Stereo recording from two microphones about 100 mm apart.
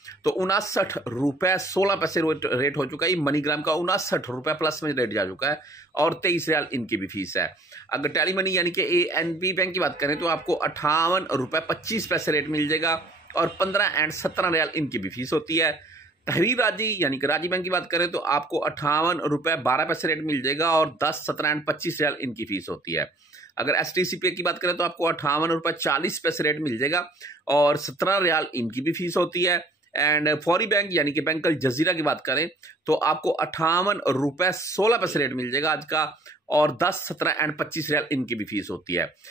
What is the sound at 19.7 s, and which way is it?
Speech, 25° left (ahead or behind).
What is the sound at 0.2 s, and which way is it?
Speech, 35° left (ahead or behind).